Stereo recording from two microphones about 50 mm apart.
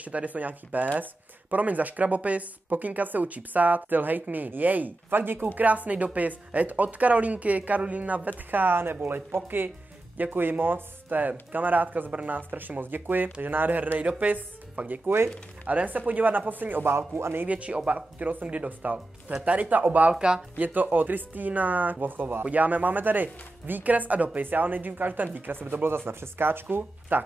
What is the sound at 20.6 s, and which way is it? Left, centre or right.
Speech, right.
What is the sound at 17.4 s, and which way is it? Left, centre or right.
Speech, right.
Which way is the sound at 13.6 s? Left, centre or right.
Right.